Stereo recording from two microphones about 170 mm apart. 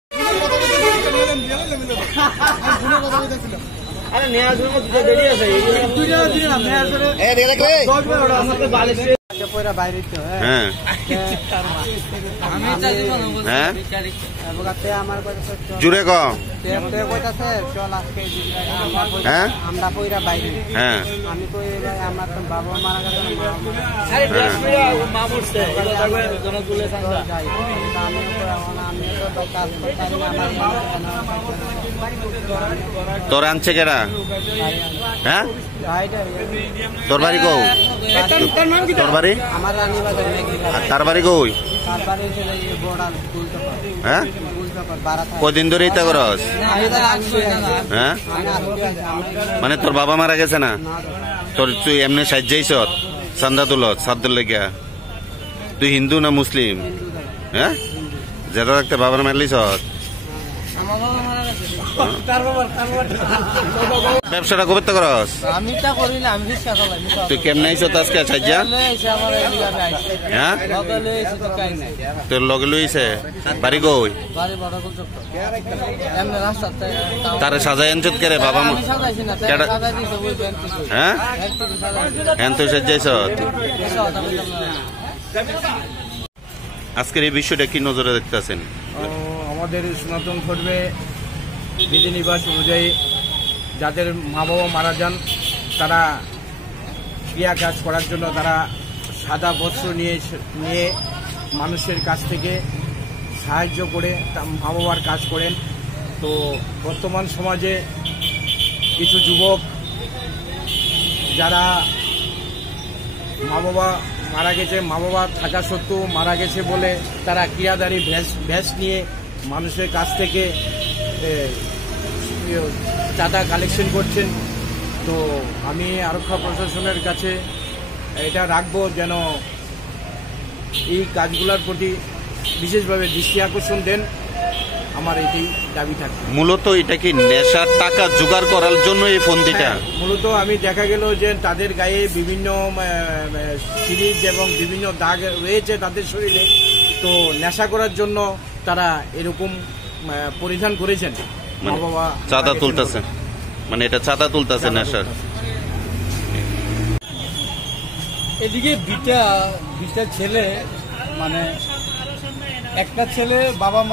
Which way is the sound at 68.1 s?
Centre (ahead or behind).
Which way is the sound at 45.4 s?
5° left (ahead or behind).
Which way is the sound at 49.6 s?
5° left (ahead or behind).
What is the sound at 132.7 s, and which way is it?
Speech, 20° left (ahead or behind).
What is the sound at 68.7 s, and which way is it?
Speech, 25° left (ahead or behind).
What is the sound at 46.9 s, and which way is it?
Speech, 90° left.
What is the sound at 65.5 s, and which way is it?
Speech, 25° left (ahead or behind).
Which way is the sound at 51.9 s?
Centre (ahead or behind).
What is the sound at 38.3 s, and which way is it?
A woman's voice, 50° right (ahead or behind).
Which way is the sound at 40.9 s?
15° left (ahead or behind).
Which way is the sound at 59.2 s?
Centre (ahead or behind).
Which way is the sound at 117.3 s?
10° left (ahead or behind).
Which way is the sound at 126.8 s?
15° left (ahead or behind).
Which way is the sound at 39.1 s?
15° left (ahead or behind).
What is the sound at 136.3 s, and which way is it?
Speech, centre (ahead or behind).